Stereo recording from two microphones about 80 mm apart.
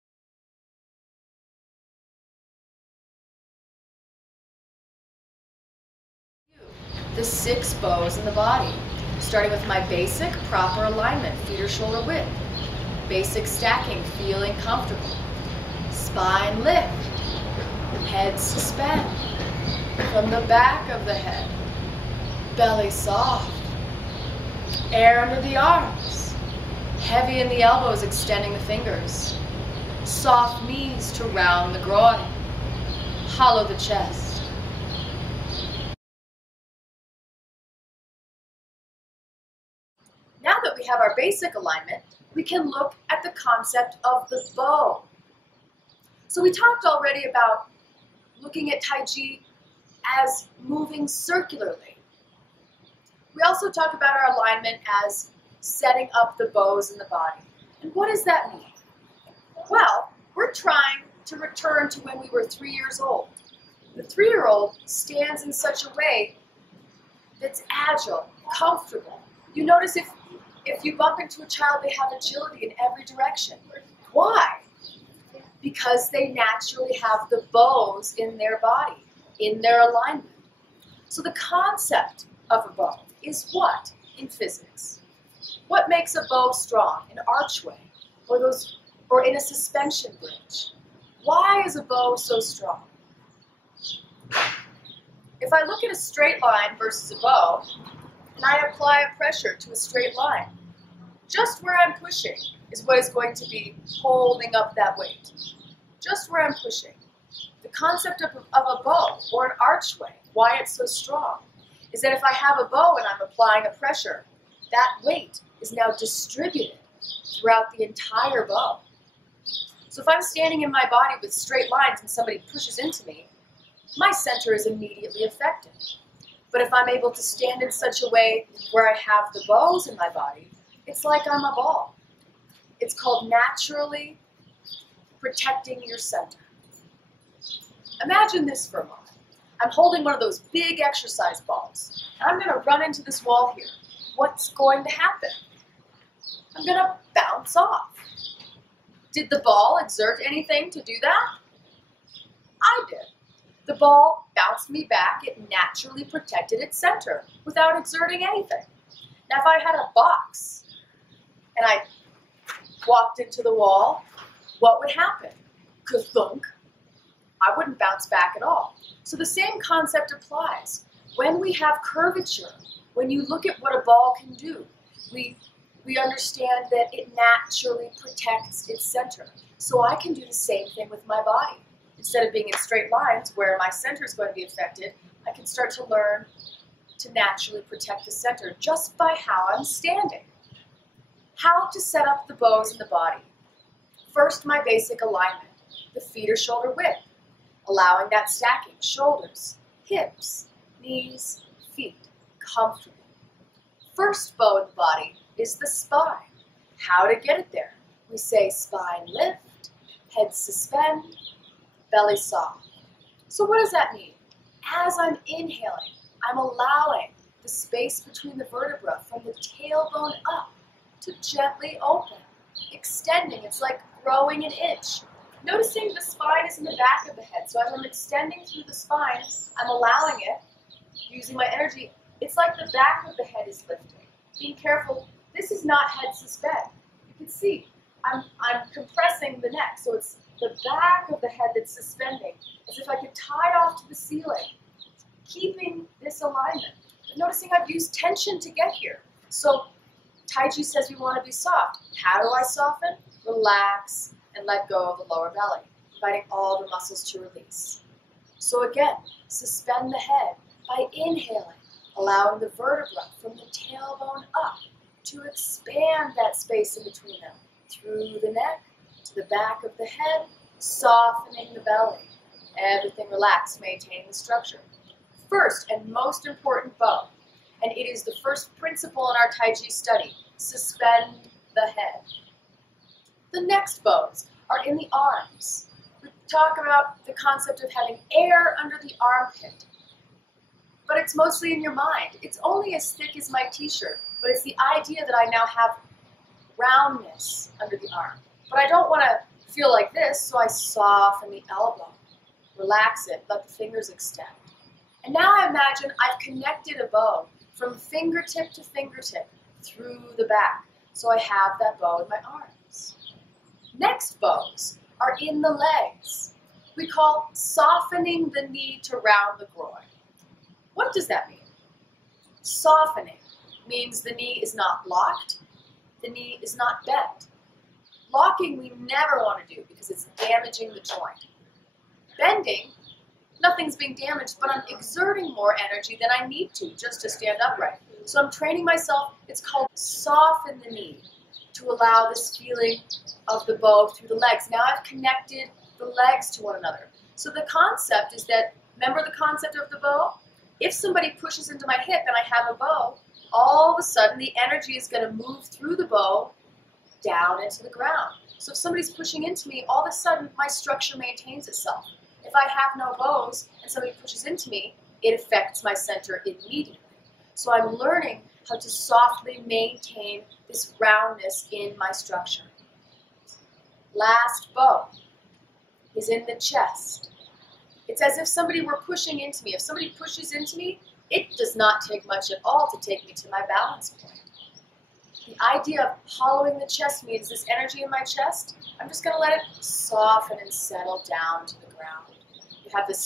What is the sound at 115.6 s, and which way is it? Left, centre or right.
Speech, centre.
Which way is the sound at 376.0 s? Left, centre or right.
Centre.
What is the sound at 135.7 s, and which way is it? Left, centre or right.
A woman's voice, centre.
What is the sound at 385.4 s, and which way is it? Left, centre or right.
A woman's voice, centre.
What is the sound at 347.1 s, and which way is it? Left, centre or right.
A woman's voice, centre.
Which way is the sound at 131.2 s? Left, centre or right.
Centre.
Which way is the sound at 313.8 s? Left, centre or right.
Centre.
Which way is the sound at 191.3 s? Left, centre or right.
Centre.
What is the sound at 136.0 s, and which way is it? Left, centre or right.
Speech, centre.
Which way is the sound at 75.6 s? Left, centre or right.
Centre.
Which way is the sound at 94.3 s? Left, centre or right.
Left.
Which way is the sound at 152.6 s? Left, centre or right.
Centre.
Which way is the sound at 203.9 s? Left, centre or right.
Centre.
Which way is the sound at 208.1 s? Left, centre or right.
Centre.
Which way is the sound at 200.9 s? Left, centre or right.
Centre.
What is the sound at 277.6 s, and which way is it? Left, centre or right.
A woman's voice, centre.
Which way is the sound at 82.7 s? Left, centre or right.
Left.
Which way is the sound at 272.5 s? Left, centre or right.
Centre.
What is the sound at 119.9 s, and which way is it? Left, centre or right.
A woman's voice, centre.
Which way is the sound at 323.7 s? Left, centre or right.
Centre.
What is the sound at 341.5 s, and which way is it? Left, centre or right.
Speech, centre.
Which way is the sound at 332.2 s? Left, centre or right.
Centre.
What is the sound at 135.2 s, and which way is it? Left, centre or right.
Speech, centre.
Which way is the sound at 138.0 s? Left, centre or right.
Centre.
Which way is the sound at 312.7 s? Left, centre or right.
Centre.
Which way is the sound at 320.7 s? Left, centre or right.
Centre.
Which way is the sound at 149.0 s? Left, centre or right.
Centre.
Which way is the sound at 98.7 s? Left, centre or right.
Centre.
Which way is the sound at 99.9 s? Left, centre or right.
Centre.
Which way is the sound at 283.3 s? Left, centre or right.
Centre.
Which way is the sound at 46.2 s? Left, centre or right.
Centre.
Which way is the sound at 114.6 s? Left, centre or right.
Left.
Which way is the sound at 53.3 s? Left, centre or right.
Centre.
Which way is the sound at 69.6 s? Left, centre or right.
Centre.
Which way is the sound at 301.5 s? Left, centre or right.
Centre.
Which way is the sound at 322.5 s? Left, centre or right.
Centre.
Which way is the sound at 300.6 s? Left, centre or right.
Centre.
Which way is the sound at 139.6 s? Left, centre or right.
Centre.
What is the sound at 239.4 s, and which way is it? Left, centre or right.
A woman's voice, centre.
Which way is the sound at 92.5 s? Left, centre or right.
Centre.